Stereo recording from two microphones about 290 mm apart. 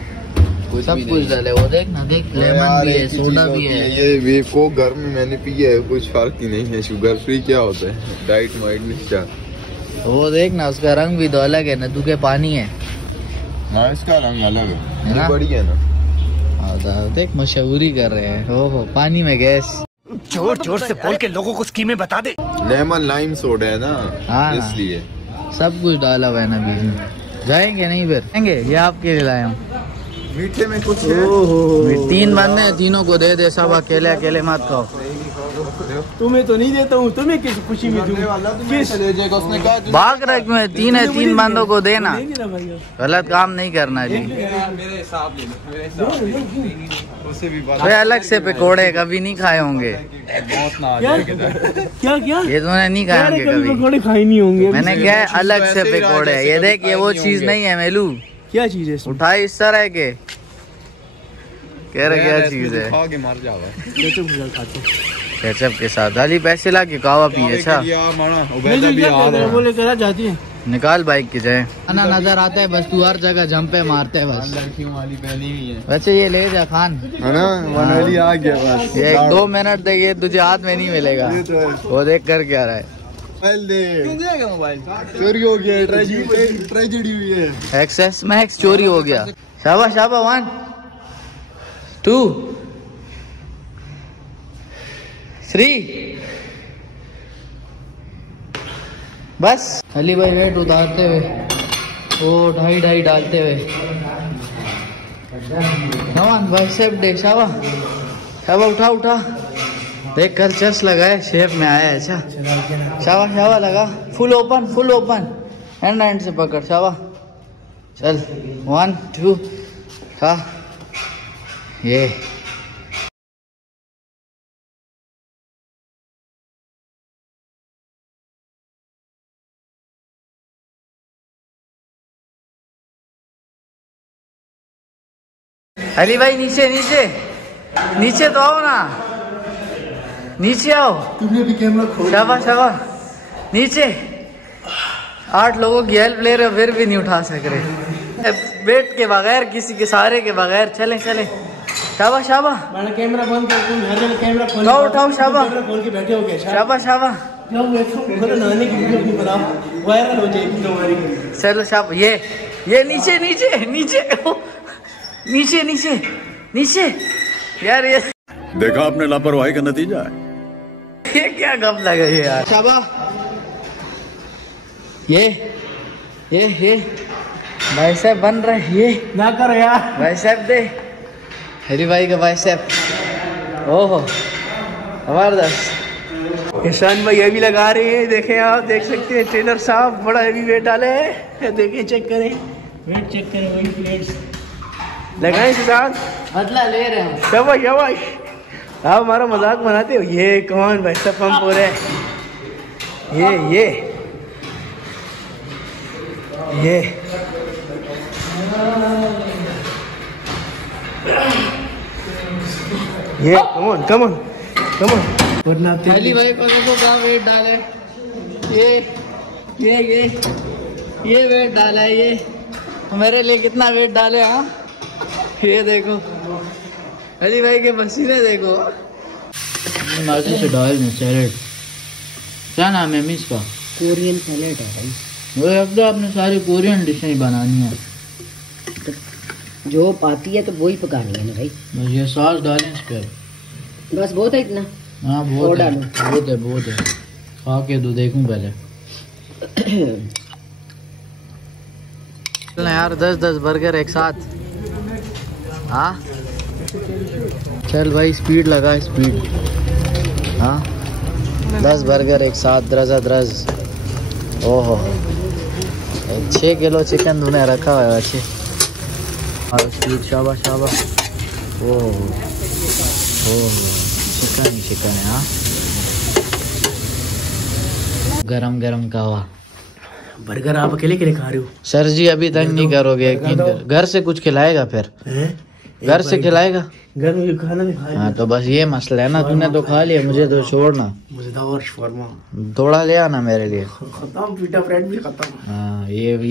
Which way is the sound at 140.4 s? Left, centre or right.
Centre.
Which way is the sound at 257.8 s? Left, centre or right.
Right.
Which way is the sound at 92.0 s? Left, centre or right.
Centre.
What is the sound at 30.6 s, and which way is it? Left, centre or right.
Speech, centre.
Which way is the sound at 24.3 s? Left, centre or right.
Centre.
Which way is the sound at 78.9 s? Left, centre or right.
Centre.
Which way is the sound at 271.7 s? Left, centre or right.
Centre.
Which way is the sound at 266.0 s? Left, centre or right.
Centre.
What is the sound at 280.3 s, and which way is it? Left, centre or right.
A man's voice, centre.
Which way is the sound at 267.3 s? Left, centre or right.
Centre.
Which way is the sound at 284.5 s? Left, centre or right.
Centre.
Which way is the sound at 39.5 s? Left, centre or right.
Left.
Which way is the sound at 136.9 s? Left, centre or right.
Centre.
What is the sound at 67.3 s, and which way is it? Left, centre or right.
A man's voice, left.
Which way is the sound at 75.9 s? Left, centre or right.
Centre.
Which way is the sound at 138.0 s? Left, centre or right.
Centre.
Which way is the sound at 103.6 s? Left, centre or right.
Centre.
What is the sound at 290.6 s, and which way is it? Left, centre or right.
Speech, right.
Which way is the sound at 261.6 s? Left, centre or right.
Centre.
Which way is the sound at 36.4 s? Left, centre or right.
Centre.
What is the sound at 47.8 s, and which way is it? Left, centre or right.
Speech, centre.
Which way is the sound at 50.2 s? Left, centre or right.
Left.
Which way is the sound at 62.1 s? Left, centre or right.
Left.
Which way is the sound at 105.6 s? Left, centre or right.
Centre.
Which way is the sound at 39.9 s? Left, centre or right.
Centre.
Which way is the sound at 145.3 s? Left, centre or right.
Centre.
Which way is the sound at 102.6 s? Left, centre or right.
Centre.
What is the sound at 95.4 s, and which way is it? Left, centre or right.
A man's voice, centre.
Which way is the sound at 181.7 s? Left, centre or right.
Centre.